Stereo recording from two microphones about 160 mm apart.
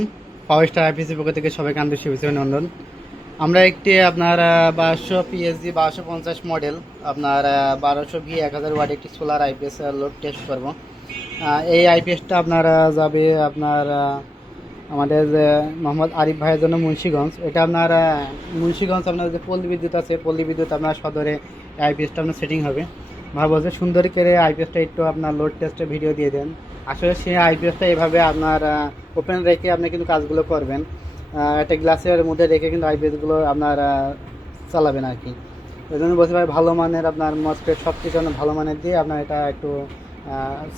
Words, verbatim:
পাওয়ার star IPC পক্ষ থেকে সবাইকে আন্তরিক শুভেচ্ছা অভিনন্দন। আমরা একটি আপনার বারোশো পিএসজি বারোশো পঞ্চাশ মডেল আপনার বারোশো ভি এক হাজার ওয়াট একটি সোলার আইপিএস লোড টেস্ট করব। এই আইপিএসটা আপনার যাবে আপনার আমাদের মোহাম্মদ আরিফ ভাইয়ের জন্য মুন্সিগঞ্জ। এটা আপনার মুন্সিগঞ্জ আপনার যে পল্লী বিদ্যুৎ আছে, পল্লী বিদ্যুৎ আপনার সদরে আইপিএসটা আপনার সেটিং হবে। ভাবো যে সুন্দর করে আইপিএসটা একটু আপনার লোড টেস্টে ভিডিও দিয়ে দেন। আসলে সেই আইপিএসটা এভাবে আপনার ওপেন রেখে আপনি কিন্তু কাজগুলো করবেন, একটা গ্লাসের মধ্যে রেখে কিন্তু আইপিএসগুলো আপনার চালাবেন আর কি। ওই জন্য বলতে পারি ভালো মানের আপনার মসফেট সব কিছু ভালো মানের দিয়ে আপনার এটা একটু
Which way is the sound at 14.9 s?
15° left (ahead or behind).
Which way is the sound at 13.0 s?
30° left (ahead or behind).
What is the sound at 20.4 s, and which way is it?
Speech, 25° left (ahead or behind).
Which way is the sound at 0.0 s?
5° left (ahead or behind).